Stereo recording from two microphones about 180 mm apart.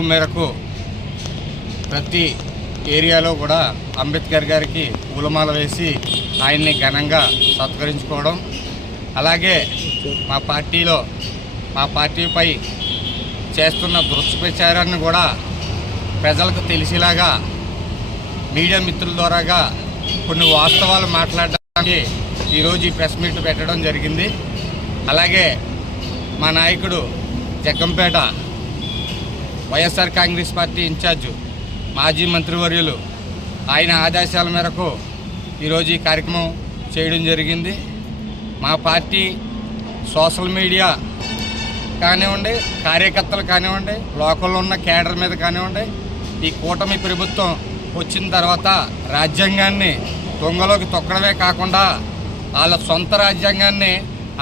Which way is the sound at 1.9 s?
15° right (ahead or behind).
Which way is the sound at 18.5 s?
10° right (ahead or behind).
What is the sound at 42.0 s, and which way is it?
Speech, 10° right (ahead or behind).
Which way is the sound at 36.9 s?
10° right (ahead or behind).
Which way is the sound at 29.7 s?
10° right (ahead or behind).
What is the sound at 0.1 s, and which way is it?
Speech, 15° right (ahead or behind).